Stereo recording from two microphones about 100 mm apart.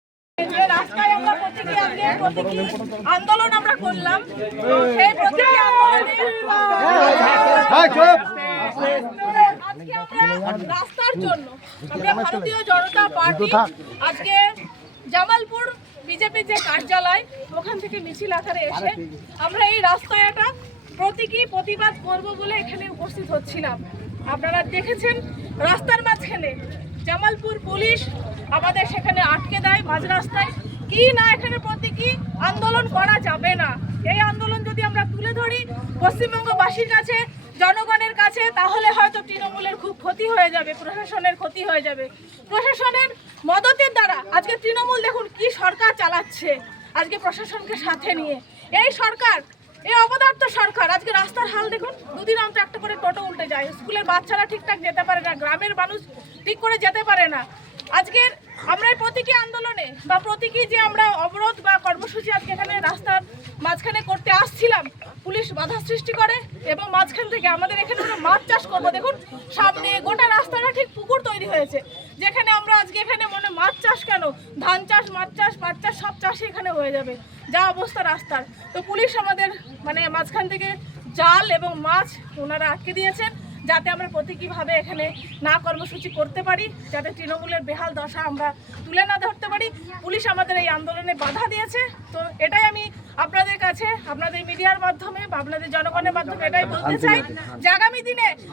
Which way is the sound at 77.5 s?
35° left (ahead or behind).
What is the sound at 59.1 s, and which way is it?
Speech, 35° left (ahead or behind).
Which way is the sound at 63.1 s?
40° left (ahead or behind).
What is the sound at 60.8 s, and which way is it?
Speech, 25° left (ahead or behind).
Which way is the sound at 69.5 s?
45° left (ahead or behind).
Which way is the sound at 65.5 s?
50° left (ahead or behind).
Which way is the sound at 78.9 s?
40° left (ahead or behind).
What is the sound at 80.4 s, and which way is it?
A woman's voice, 40° left (ahead or behind).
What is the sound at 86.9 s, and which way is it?
Speech, 25° left (ahead or behind).